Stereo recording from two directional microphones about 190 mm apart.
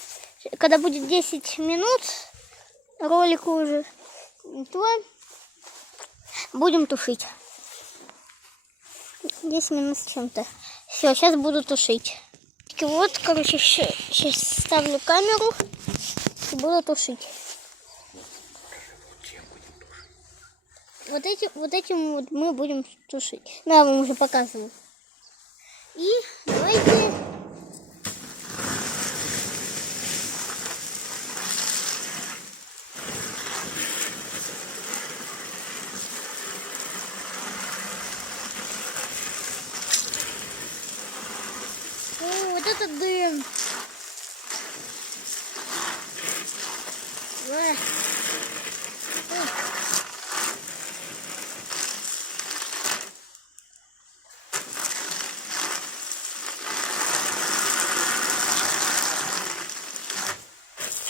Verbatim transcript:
когда будет десять минут ролика уже, то будем тушить. десять минут с чем-то. Все, сейчас буду тушить. Вот, короче, сейчас ставлю камеру и буду тушить. Вот этим, вот этим вот мы будем тушить. Да, я вам уже показывал. И давайте... О, вот это дым. Ой. Ой.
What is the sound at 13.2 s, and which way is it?
Speech, 10° left (ahead or behind).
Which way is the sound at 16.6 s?
20° left (ahead or behind).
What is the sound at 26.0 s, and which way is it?
A child's voice, 70° left (ahead or behind).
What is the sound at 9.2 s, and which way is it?
Speech, 10° left (ahead or behind).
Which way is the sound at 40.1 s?
10° left (ahead or behind).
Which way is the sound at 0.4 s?
5° left (ahead or behind).